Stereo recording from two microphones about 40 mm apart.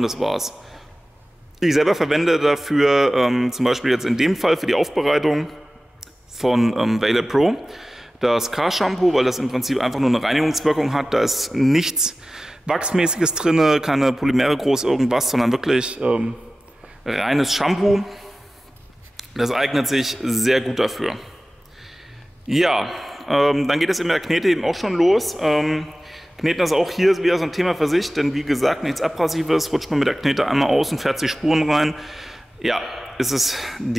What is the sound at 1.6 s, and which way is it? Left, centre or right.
Speech, centre.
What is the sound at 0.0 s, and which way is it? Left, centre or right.
Speech, centre.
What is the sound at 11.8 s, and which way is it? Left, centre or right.
Speech, centre.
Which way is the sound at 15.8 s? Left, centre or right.
Right.